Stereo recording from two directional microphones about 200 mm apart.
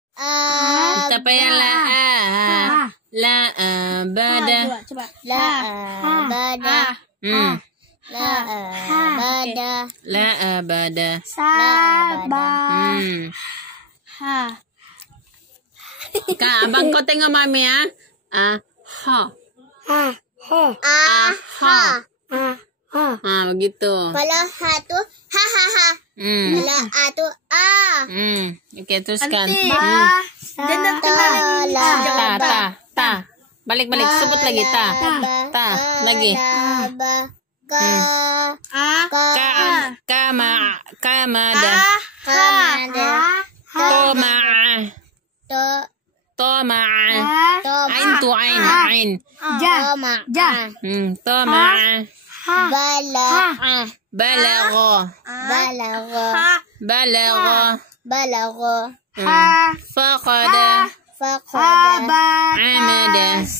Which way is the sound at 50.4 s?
15° right (ahead or behind).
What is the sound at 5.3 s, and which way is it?
A child's voice, 15° right (ahead or behind).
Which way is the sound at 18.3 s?
90° right.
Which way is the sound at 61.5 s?
15° right (ahead or behind).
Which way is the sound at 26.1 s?
50° right (ahead or behind).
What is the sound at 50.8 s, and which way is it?
Speech, 45° right (ahead or behind).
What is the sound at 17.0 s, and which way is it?
A woman's voice, 90° right.